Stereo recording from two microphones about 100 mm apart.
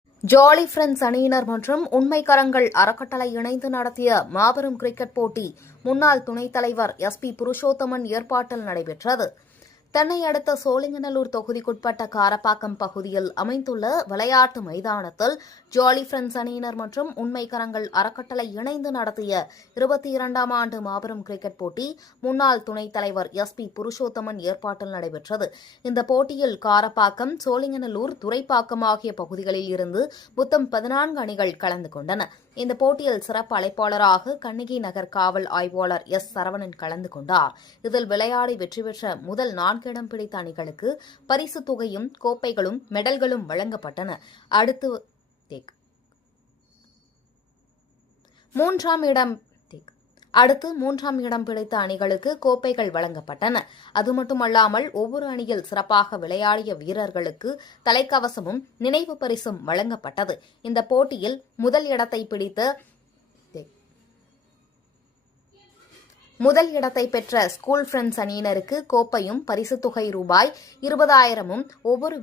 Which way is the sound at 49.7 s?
45° left (ahead or behind).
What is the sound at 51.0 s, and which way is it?
A woman's voice, 40° left (ahead or behind).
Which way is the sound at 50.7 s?
30° left (ahead or behind).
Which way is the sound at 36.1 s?
45° left (ahead or behind).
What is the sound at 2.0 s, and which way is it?
A woman's voice, 25° left (ahead or behind).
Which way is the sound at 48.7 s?
45° left (ahead or behind).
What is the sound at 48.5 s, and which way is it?
A woman's voice, 25° left (ahead or behind).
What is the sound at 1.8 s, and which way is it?
A woman's voice, 10° left (ahead or behind).